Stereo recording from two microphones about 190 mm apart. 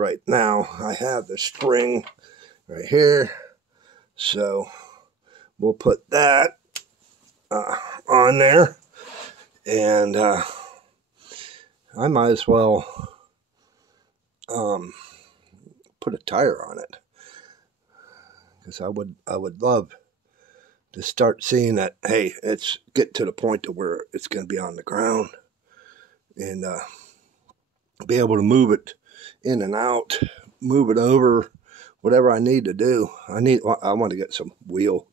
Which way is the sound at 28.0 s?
35° right (ahead or behind).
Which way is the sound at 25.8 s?
45° right (ahead or behind).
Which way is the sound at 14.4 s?
30° right (ahead or behind).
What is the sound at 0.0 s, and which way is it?
Speech, 30° right (ahead or behind).